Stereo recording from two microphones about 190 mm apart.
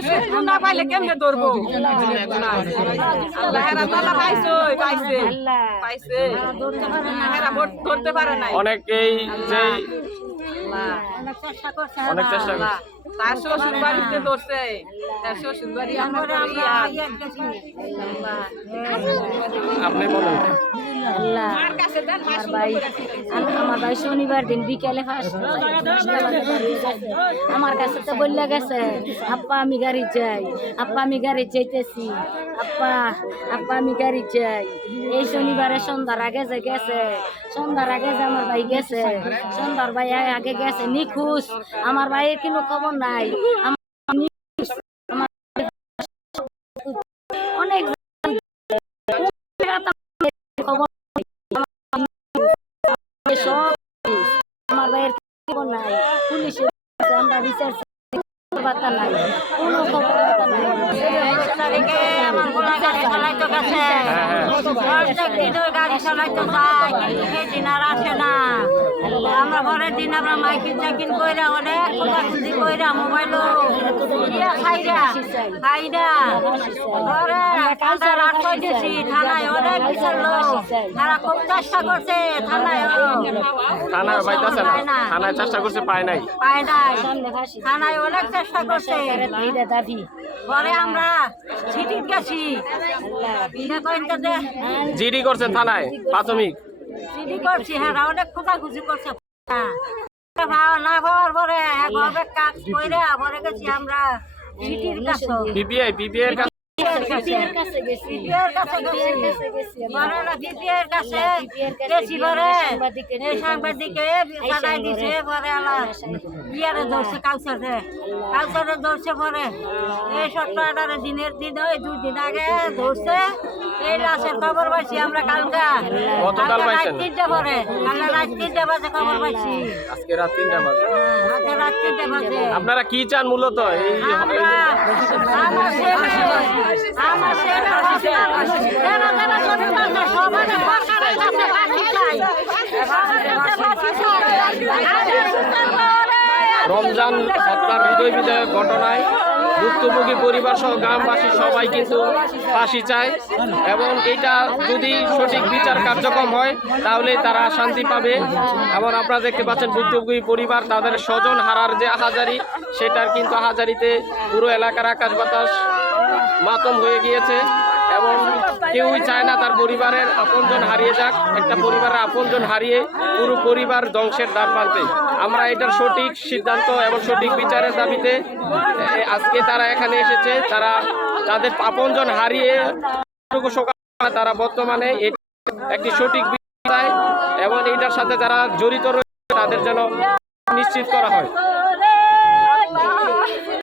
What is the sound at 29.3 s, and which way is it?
A woman's voice, 10° right (ahead or behind).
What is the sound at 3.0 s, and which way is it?
Speech, 20° right (ahead or behind).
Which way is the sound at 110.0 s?
Centre (ahead or behind).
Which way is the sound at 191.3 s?
15° right (ahead or behind).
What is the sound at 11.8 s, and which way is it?
Speech, 20° right (ahead or behind).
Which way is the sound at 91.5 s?
35° right (ahead or behind).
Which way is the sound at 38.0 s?
40° left (ahead or behind).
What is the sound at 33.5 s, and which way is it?
A woman's voice, 5° left (ahead or behind).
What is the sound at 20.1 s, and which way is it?
Speech, 45° left (ahead or behind).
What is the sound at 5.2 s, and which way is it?
Speech, 50° right (ahead or behind).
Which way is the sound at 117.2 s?
5° left (ahead or behind).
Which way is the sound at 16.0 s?
15° right (ahead or behind).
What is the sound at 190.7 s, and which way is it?
A man's voice, centre (ahead or behind).